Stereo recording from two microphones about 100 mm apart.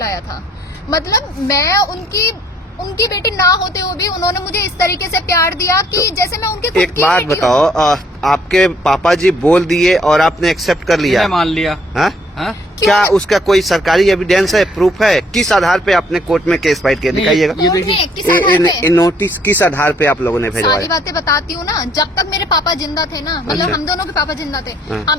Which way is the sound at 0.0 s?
30° left (ahead or behind).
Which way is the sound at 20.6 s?
35° left (ahead or behind).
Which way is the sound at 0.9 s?
30° left (ahead or behind).